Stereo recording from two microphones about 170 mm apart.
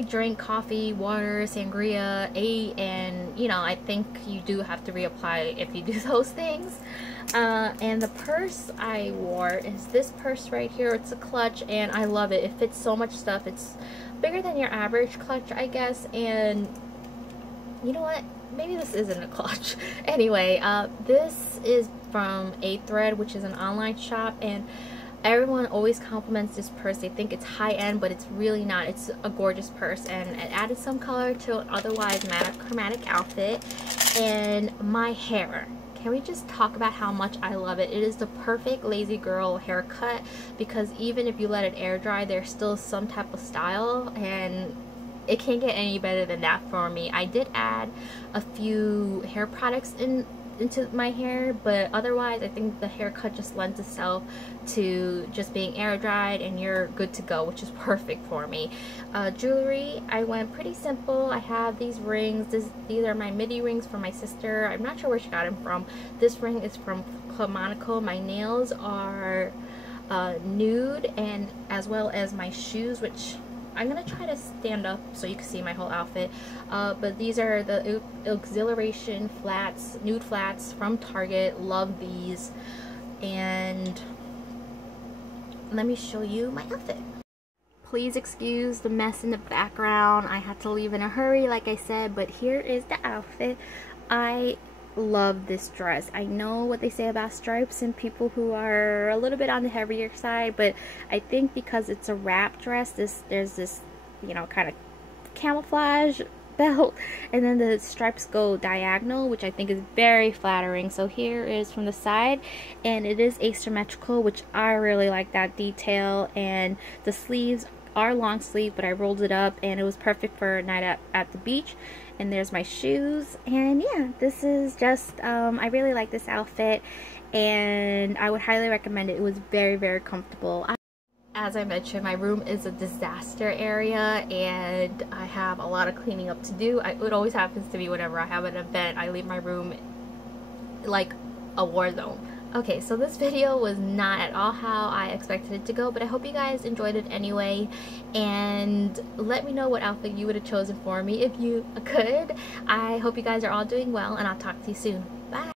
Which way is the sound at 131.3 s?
Centre (ahead or behind).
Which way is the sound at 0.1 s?
5° left (ahead or behind).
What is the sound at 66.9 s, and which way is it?
Speech, centre (ahead or behind).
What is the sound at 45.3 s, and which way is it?
A woman's voice, centre (ahead or behind).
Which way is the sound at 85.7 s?
Centre (ahead or behind).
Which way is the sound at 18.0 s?
Centre (ahead or behind).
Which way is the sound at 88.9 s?
20° left (ahead or behind).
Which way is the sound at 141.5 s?
Centre (ahead or behind).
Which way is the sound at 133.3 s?
Centre (ahead or behind).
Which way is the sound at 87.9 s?
20° left (ahead or behind).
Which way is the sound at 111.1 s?
Centre (ahead or behind).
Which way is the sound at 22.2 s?
Centre (ahead or behind).